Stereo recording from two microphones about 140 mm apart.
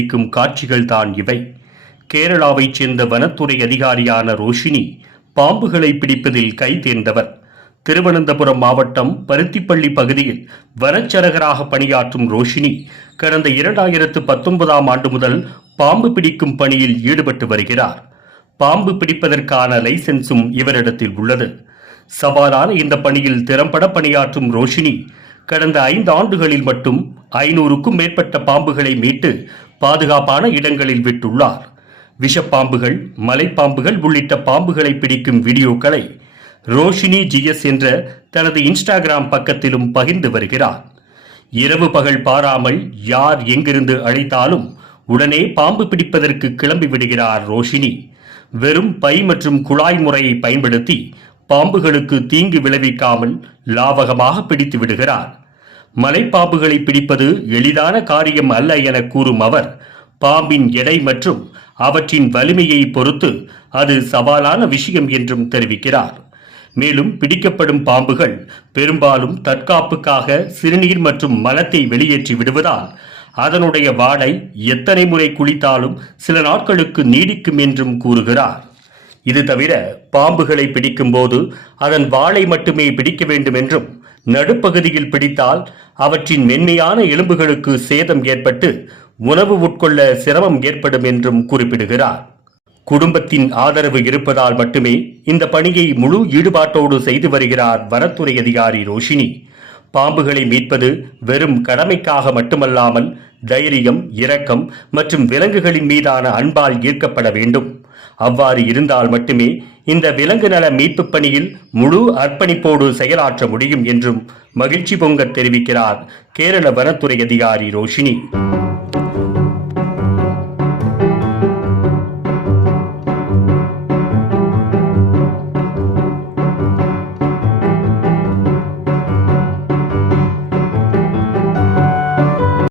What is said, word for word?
காட்சிகள்தான் இவை. கேரளாவைச் சேர்ந்த வனத்துறை அதிகாரியான ரோஷினி பாம்புகளை பிடிப்பதில் கை தேர்ந்தவர். திருவனந்தபுரம் மாவட்டம் பருத்திப்பள்ளி பகுதியில் வனச்சரகராக பணியாற்றும் ரோஷினி கடந்த இரண்டாயிரத்து பத்தொன்பதாம் ஆண்டு முதல் பாம்பு பிடிக்கும் பணியில் ஈடுபட்டு வருகிறார். பாம்பு பிடிப்பதற்கான லைசென்ஸும் இவரிடத்தில் உள்ளது. சவாலான இந்த பணியில் திறம்பட பணியாற்றும் ரோஷினி கடந்த ஐந்து ஆண்டுகளில் மட்டும் ஐநூறுக்கும் மேற்பட்ட பாம்புகளை மீட்டு பாதுகாப்பான இடங்களில் விட்டுள்ளார். விஷப்பாம்புகள், மலைப்பாம்புகள் உள்ளிட்ட பாம்புகளை பிடிக்கும் வீடியோக்களை ரோஷினி ஜிஎஸ் என்ற தனது இன்ஸ்டாகிராம் பக்கத்திலும் பகிர்ந்து வருகிறார். இரவு பகல் பாராமல் யார் எங்கிருந்து அழைத்தாலும் உடனே பாம்பு பிடிப்பதற்கு கிளம்பி விடுகிறார் ரோஷினி. வெறும் பை மற்றும் குழாய் முறையை பயன்படுத்தி பாம்புகளுக்கு தீங்கு விளைவிக்காமல் லாவகமாக பிடித்து விடுகிறார். மலைப்பாம்புகளை பிடிப்பது எளிதான காரியம் அல்ல என கூறும் அவர், பாம்பின் எடை மற்றும் அவற்றின் வலிமையை பொறுத்து அது சவாலான விஷயம் என்றும் தெரிவிக்கிறார். மேலும் பிடிக்கப்படும் பாம்புகள் பெரும்பாலும் தற்காப்புக்காக சிறுநீர் மற்றும் மலத்தை வெளியேற்றி விடுவதால் அதனுடைய வாடை எத்தனை முறை குளித்தாலும் சில நாட்களுக்கு நீடிக்கும் என்றும் கூறுகிறார். இது தவிர பாம்புகளை பிடிக்கும் போது அதன் வாளை மட்டுமே பிடிக்க வேண்டும் என்றும், நடுப்பகுதியில் பிடித்தால் அவற்றின் மென்மையான எலும்புகளுக்கு சேதம் ஏற்பட்டு உணவு உட்கொள்ள சிரமம் ஏற்படும் என்றும் குறிப்பிடுகிறார். குடும்பத்தின் ஆதரவு இருப்பதால் மட்டுமே இந்த பணியை முழு ஈடுபாட்டோடு செய்து வருகிறார் வனத்துறை அதிகாரி ரோஷினி. பாம்புகளை மீட்பது வெறும் கடமைக்காக மட்டுமல்லாமல் தைரியம், இரக்கம் மற்றும் விலங்குகளின் மீதான அன்பால் ஈர்க்கப்பட வேண்டும். அவ்வாறு இருந்தால் மட்டுமே இந்த விலங்கு நல மீட்பு பணியில் முழு அர்ப்பணிப்போடு செயலாற்ற முடியும் என்றும் மகிழ்ச்சி பொங்க தெரிவிக்கிறார் கேரள வனத்துறை அதிகாரி ரோஷினி.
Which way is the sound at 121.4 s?
Centre (ahead or behind).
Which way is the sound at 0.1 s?
30° right (ahead or behind).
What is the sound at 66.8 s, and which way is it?
A man's voice, 35° right (ahead or behind).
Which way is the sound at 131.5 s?
Centre (ahead or behind).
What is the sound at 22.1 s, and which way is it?
A man's voice, 25° right (ahead or behind).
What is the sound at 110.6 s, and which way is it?
A man's voice, 35° right (ahead or behind).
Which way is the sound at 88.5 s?
35° right (ahead or behind).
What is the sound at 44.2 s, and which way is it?
A man's voice, 35° right (ahead or behind).